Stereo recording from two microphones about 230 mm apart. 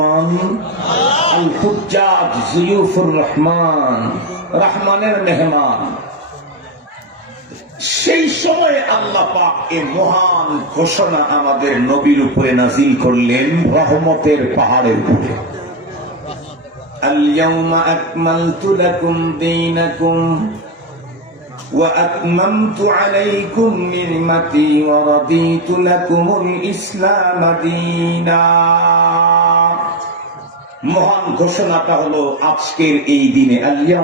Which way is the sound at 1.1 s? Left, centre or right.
Left.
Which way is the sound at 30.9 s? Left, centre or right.
Right.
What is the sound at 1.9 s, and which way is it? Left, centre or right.
A man's voice, right.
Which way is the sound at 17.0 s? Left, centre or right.
Right.